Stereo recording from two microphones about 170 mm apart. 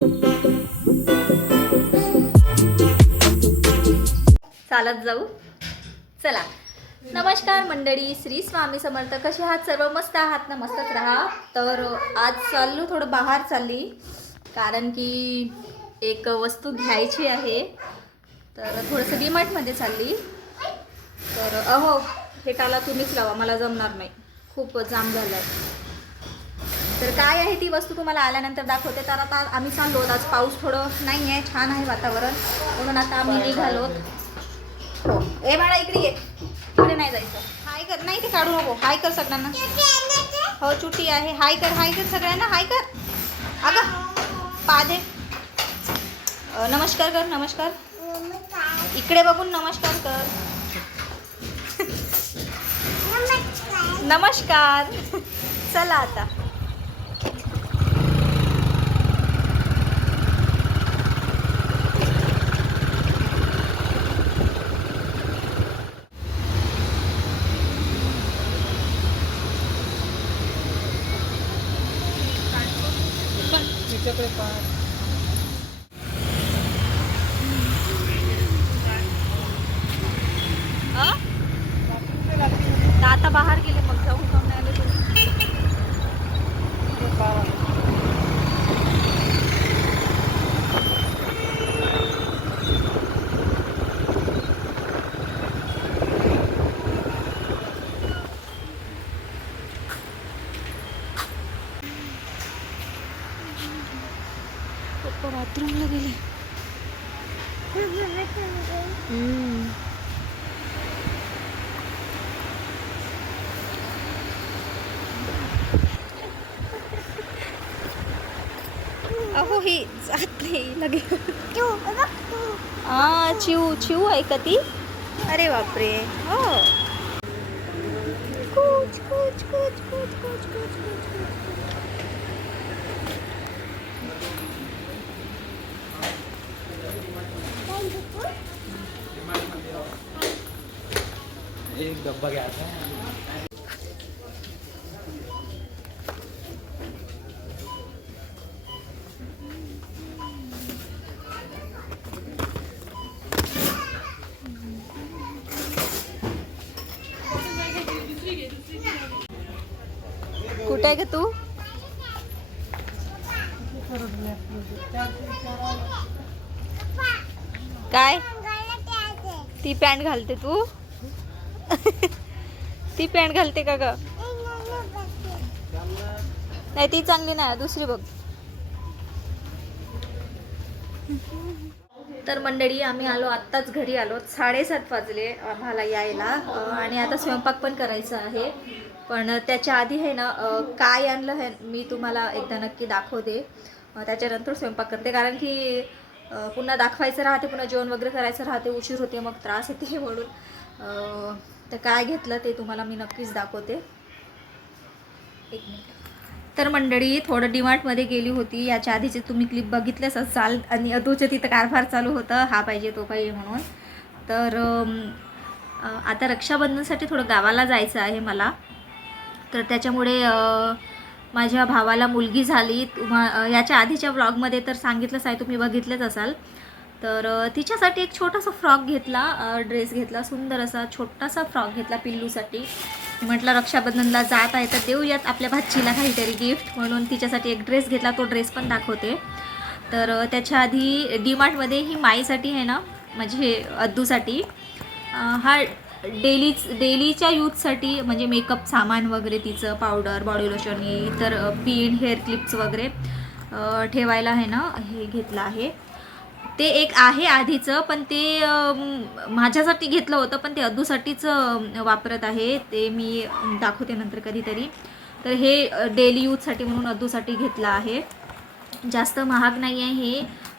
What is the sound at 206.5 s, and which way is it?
A woman's voice, 5° right (ahead or behind).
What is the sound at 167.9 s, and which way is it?
Child singing, 10° right (ahead or behind).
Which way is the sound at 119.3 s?
50° right (ahead or behind).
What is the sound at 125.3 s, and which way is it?
Speech, 15° right (ahead or behind).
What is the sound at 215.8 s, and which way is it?
A woman's voice, 5° right (ahead or behind).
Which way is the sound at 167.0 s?
5° right (ahead or behind).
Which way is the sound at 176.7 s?
15° right (ahead or behind).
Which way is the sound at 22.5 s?
15° right (ahead or behind).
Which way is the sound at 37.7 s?
5° right (ahead or behind).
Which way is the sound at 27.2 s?
15° right (ahead or behind).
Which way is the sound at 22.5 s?
15° right (ahead or behind).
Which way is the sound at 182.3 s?
5° right (ahead or behind).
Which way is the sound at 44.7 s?
10° right (ahead or behind).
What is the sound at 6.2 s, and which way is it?
A woman's voice, 5° right (ahead or behind).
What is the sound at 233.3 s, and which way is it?
A woman's voice, centre (ahead or behind).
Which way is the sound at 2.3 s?
Centre (ahead or behind).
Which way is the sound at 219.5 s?
Centre (ahead or behind).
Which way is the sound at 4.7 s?
10° right (ahead or behind).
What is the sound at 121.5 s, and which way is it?
Speech, 5° right (ahead or behind).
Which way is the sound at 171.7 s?
10° right (ahead or behind).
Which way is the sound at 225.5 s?
5° right (ahead or behind).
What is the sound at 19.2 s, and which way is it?
A woman's voice, 10° right (ahead or behind).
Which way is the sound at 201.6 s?
15° right (ahead or behind).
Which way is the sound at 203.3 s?
15° right (ahead or behind).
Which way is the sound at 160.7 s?
20° right (ahead or behind).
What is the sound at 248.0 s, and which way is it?
A woman's voice, 5° right (ahead or behind).